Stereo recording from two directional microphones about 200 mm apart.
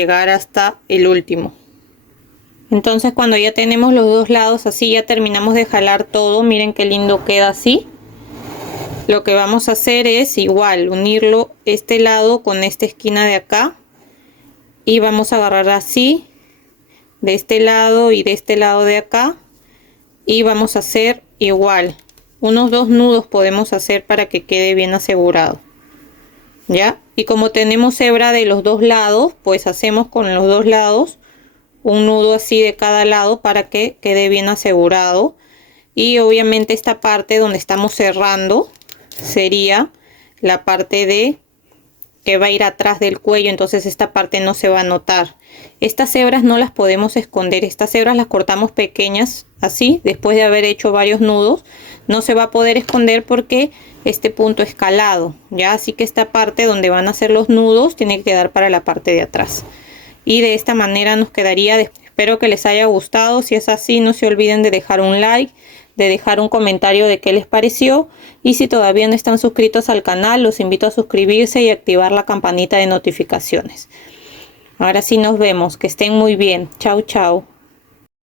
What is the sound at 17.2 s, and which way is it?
Speech, 50° left (ahead or behind).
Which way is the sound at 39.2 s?
50° left (ahead or behind).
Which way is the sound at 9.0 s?
45° left (ahead or behind).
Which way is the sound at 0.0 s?
55° left (ahead or behind).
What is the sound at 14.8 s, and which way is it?
Speech, 50° left (ahead or behind).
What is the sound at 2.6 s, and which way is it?
Speech, 30° left (ahead or behind).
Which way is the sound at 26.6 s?
50° left (ahead or behind).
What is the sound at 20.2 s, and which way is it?
Speech, 50° left (ahead or behind).